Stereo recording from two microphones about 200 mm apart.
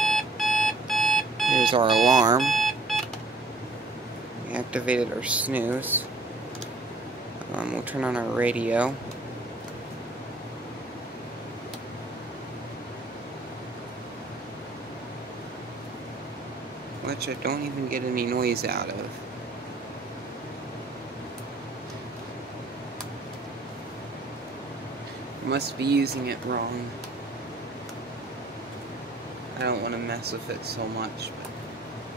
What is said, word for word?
Here's our alarm. We activated our snooze. Um, we'll turn on our radio. Which I don't even get any noise out of. I must be using it wrong. I don't want to mess with it so much. But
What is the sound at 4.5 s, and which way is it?
Speech, 5° right (ahead or behind).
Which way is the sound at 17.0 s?
55° right (ahead or behind).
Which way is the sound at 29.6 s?
55° right (ahead or behind).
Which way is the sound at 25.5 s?
55° right (ahead or behind).